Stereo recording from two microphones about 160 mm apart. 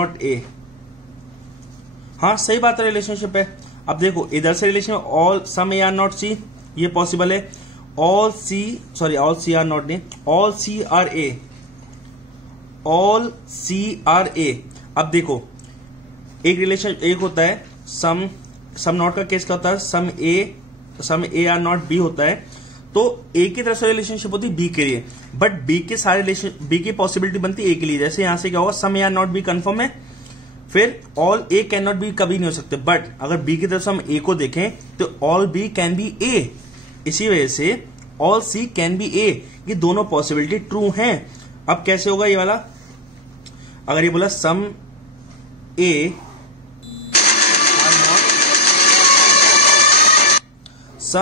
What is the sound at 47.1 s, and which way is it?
Engine starting, 80° left.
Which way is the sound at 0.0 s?
35° left (ahead or behind).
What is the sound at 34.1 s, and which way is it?
Speech, 30° left (ahead or behind).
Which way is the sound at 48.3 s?
80° left.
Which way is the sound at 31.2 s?
25° left (ahead or behind).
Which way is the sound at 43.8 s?
30° left (ahead or behind).